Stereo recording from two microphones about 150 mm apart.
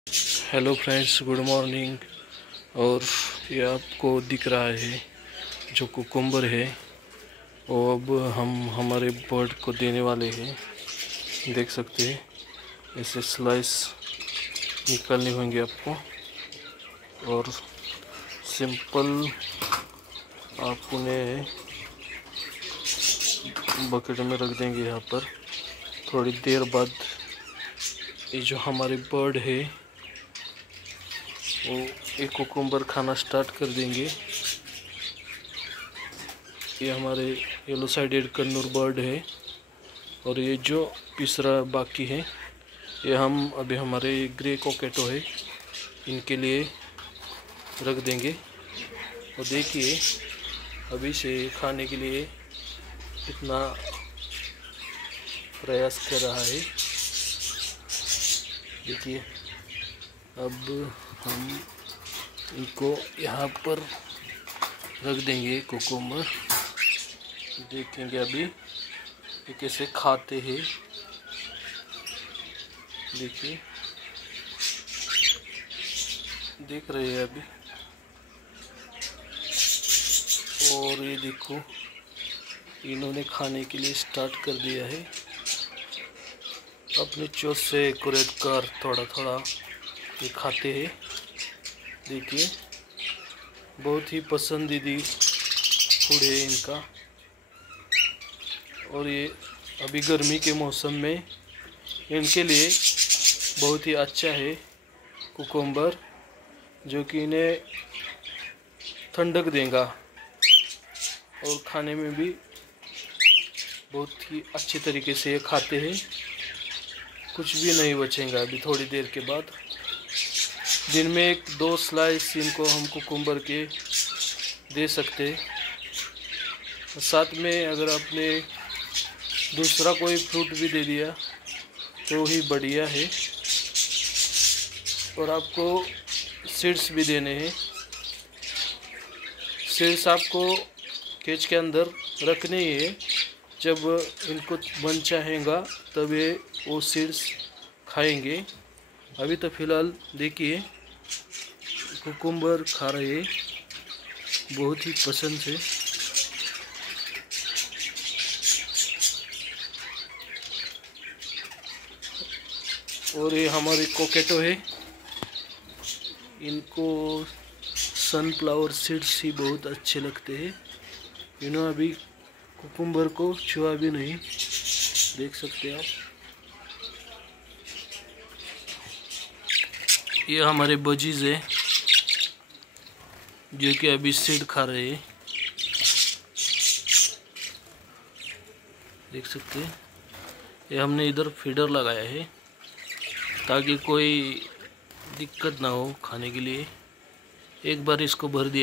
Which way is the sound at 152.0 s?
15° left (ahead or behind).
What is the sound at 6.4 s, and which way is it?
Speech, 5° left (ahead or behind).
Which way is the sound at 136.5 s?
Centre (ahead or behind).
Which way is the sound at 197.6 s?
Centre (ahead or behind).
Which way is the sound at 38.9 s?
5° left (ahead or behind).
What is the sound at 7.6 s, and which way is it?
Speech, 25° left (ahead or behind).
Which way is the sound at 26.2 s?
10° left (ahead or behind).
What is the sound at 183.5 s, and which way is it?
Speech, 5° left (ahead or behind).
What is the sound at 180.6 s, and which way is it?
Speech, 5° left (ahead or behind).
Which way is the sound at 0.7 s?
15° left (ahead or behind).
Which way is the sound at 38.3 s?
20° left (ahead or behind).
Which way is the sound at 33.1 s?
5° left (ahead or behind).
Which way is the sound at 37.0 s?
5° left (ahead or behind).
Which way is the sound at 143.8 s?
20° left (ahead or behind).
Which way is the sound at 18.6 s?
10° left (ahead or behind).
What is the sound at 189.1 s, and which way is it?
Speech, 5° left (ahead or behind).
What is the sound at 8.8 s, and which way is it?
Speech, 15° left (ahead or behind).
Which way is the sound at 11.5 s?
Centre (ahead or behind).